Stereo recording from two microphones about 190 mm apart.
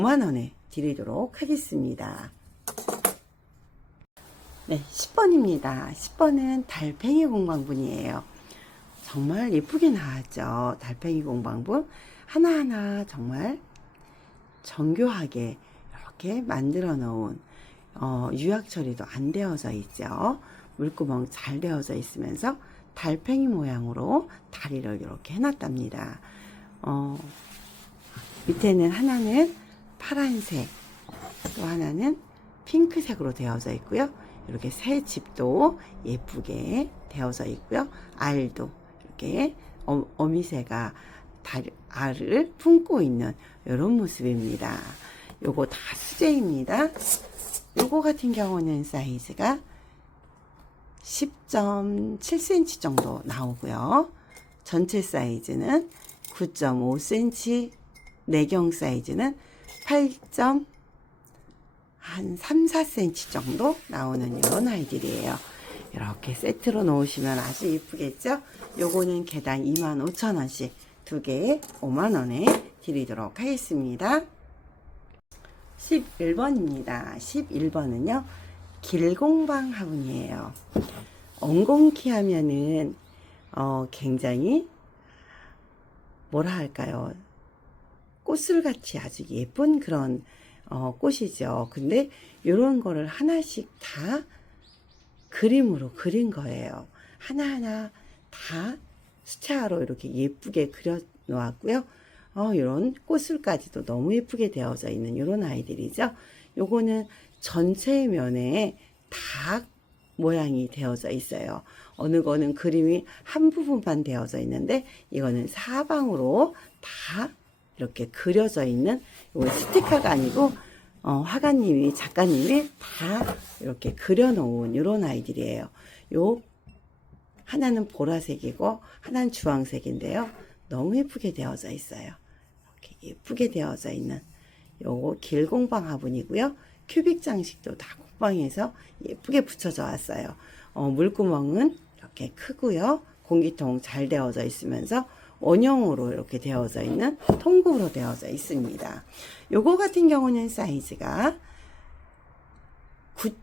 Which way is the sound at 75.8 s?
5° right (ahead or behind).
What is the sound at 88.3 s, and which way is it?
Speech, centre (ahead or behind).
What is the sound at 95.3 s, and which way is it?
Speech, 5° left (ahead or behind).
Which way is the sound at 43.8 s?
5° left (ahead or behind).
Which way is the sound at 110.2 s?
Centre (ahead or behind).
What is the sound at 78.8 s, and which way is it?
Speech, centre (ahead or behind).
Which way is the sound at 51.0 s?
Centre (ahead or behind).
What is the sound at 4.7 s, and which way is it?
Speech, 20° right (ahead or behind).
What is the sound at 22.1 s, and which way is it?
Speech, 5° left (ahead or behind).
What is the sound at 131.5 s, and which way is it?
Speech, centre (ahead or behind).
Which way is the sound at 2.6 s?
35° right (ahead or behind).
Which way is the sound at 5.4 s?
5° left (ahead or behind).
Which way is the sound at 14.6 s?
5° left (ahead or behind).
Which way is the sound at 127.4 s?
Centre (ahead or behind).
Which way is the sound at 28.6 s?
10° left (ahead or behind).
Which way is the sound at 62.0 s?
Centre (ahead or behind).